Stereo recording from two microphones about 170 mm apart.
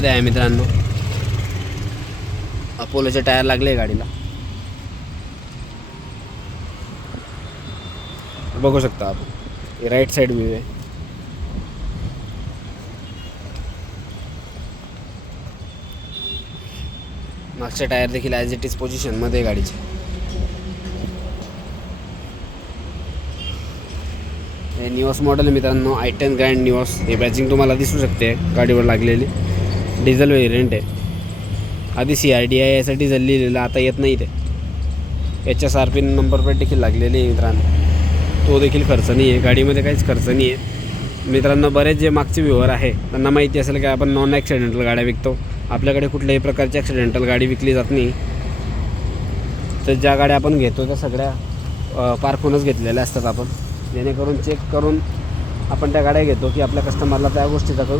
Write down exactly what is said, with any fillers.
आहे मित्रांनो, अपोलोचे टायर लागले गाडीला, बघू शकता आपण. राईट साईड व्ह्यू आहे. मागचे टायर देखील ॲज इट इज पोझिशनमध्ये गाडीचे. हे निओस मॉडेल आहे मित्रांनो, आय टेन ग्रँड निओस. हे बॅचिंग तुम्हाला दिसू शकते गाडीवर लागलेली. डिझेल व्हेरियंट आहे. आधी सी आर डी आय याचं डिझेल लिहिलेलं, आता येत नाही ते. H S R P number plate देखील लागलेली आहे मित्रांनो, तो देखील खर्च नाही आहे गाडीमध्ये, काहीच खर्च नाही आहे मित्रांनो. बरेच जे मागचे व्ह्यूअर आहे त्यांना माहिती असेल की आपण नॉन ॲक्सिडेंटल गाड्या विकतो. आपल्याकडे कुठल्याही प्रकारची ॲक्सिडेंटल गाडी विकली जात नाही. तर ज्या गाड्या आपण घेतो त्या सगळ्या पार्कूनच घेतलेल्या असतात आपण, जेणेकरून चेक करून आपण त्या गाड्या घेतो की आपल्या कस्टमरला त्या गोष्टीचा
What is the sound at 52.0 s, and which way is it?
Speech, 5° right (ahead or behind).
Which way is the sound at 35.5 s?
Centre (ahead or behind).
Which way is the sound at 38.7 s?
Centre (ahead or behind).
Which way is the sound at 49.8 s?
10° left (ahead or behind).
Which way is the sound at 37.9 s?
60° right (ahead or behind).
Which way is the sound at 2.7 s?
20° left (ahead or behind).